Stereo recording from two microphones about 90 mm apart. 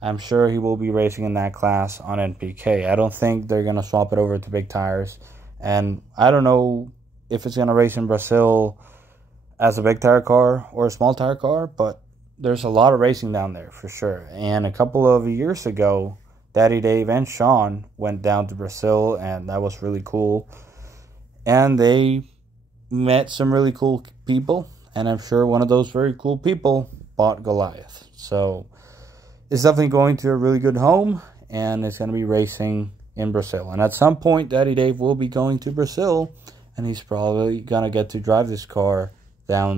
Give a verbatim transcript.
I'm sure he will be racing in that class on N P K. I don't think they're going to swap it over to big tires. And I don't know if it's going to race in Brazil as a big tire car or a small tire car, but there's a lot of racing down there for sure. And a couple of years ago, Daddy Dave and Sean went down to Brazil, and that was really cool. And they met some really cool people, and I'm sure one of those very cool people bought Goliath. So it's definitely going to a really good home, and it's going to be racing in Brazil. And at some point, Daddy Dave will be going to Brazil, and he's probably going to get to drive this car down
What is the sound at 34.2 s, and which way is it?
Speech, 55° right (ahead or behind).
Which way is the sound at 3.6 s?
45° right (ahead or behind).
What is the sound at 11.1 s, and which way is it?
Speech, 55° right (ahead or behind).